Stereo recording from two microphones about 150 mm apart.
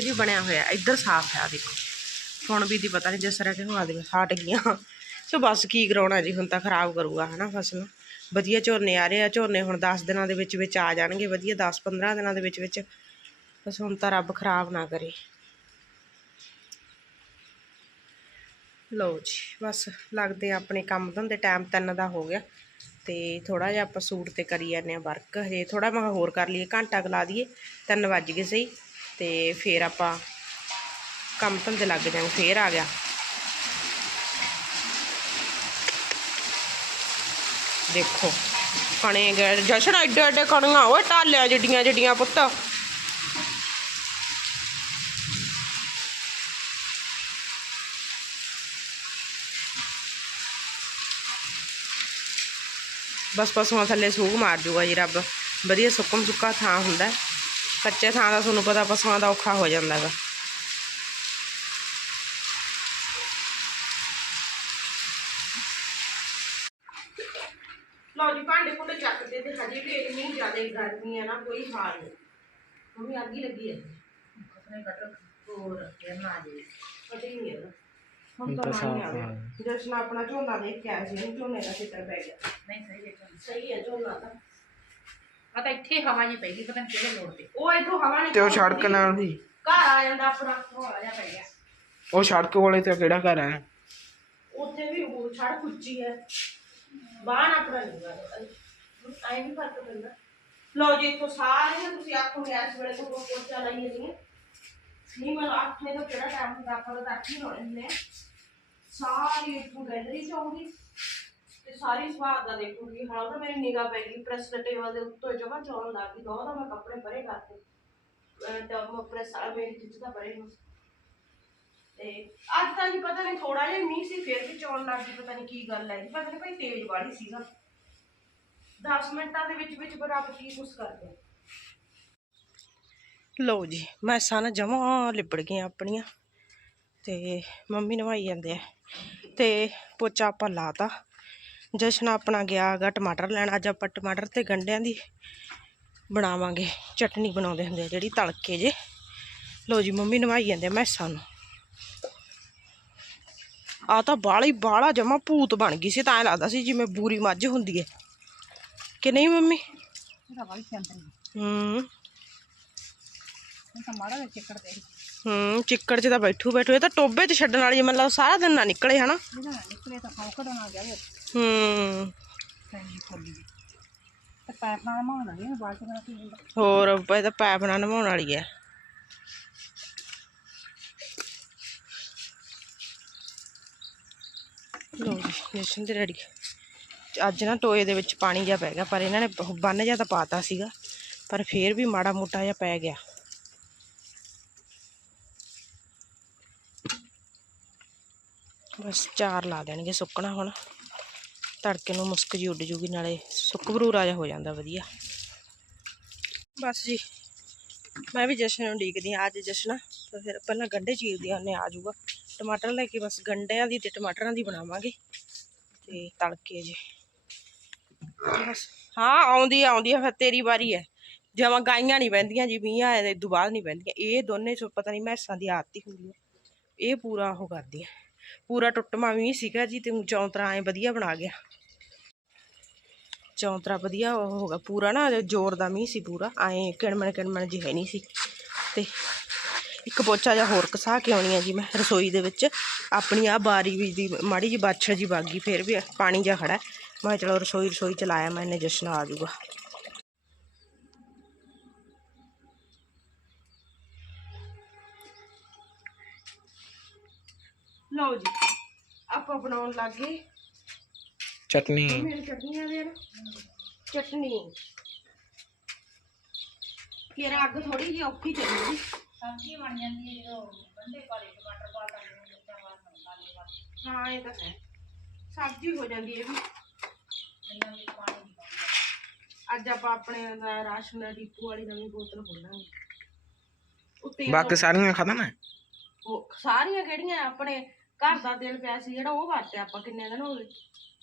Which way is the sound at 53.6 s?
Centre (ahead or behind).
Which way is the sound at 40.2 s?
15° left (ahead or behind).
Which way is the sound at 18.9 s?
Centre (ahead or behind).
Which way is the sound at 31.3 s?
Centre (ahead or behind).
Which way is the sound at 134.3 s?
Centre (ahead or behind).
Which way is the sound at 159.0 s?
5° right (ahead or behind).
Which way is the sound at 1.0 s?
5° right (ahead or behind).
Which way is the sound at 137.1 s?
5° left (ahead or behind).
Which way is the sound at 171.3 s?
Centre (ahead or behind).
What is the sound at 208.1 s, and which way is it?
Speech, centre (ahead or behind).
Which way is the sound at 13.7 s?
Centre (ahead or behind).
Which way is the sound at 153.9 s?
5° right (ahead or behind).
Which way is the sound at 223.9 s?
10° right (ahead or behind).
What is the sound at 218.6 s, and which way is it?
A woman's voice, 5° left (ahead or behind).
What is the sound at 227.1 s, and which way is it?
Speech, 5° right (ahead or behind).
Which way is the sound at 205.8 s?
50° right (ahead or behind).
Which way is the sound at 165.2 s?
Centre (ahead or behind).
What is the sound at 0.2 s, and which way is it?
Speech, 5° left (ahead or behind).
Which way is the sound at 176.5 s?
5° left (ahead or behind).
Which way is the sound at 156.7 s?
5° right (ahead or behind).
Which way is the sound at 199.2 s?
5° left (ahead or behind).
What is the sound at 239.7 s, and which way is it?
Speech, centre (ahead or behind).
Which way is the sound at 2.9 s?
Centre (ahead or behind).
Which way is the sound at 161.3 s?
10° left (ahead or behind).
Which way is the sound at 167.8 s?
20° left (ahead or behind).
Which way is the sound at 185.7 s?
5° left (ahead or behind).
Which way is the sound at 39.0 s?
5° left (ahead or behind).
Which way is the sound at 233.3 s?
Centre (ahead or behind).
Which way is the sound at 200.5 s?
55° right (ahead or behind).